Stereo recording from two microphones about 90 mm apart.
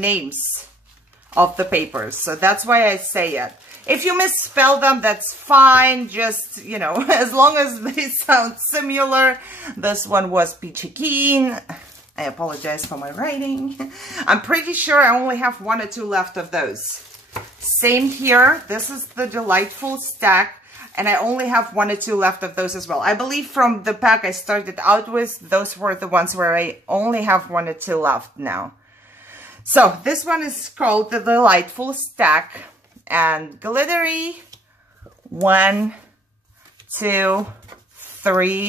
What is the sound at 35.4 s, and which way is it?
Speech, 20° right (ahead or behind).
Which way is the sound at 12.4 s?
20° left (ahead or behind).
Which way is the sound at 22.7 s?
Centre (ahead or behind).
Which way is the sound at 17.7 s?
25° right (ahead or behind).